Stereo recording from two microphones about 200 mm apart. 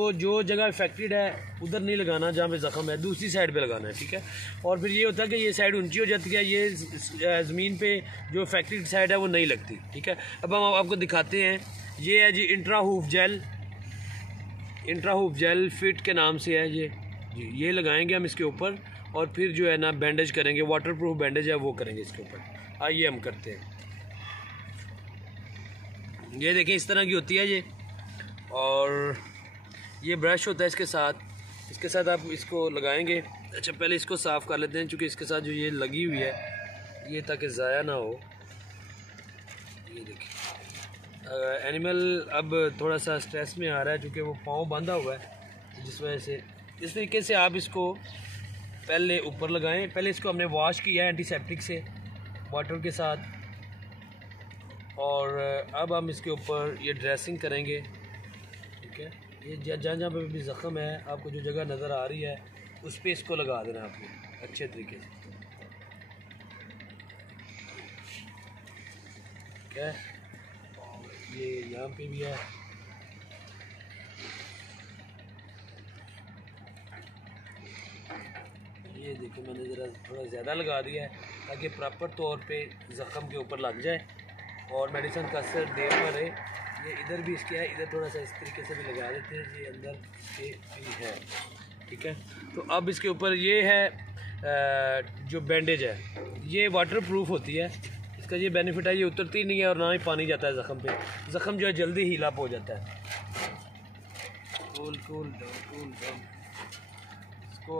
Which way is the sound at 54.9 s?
10° left (ahead or behind).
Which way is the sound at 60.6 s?
10° left (ahead or behind).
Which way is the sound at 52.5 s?
15° left (ahead or behind).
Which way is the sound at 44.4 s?
15° left (ahead or behind).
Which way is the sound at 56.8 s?
20° right (ahead or behind).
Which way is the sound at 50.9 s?
15° right (ahead or behind).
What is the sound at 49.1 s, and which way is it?
Speech, 10° left (ahead or behind).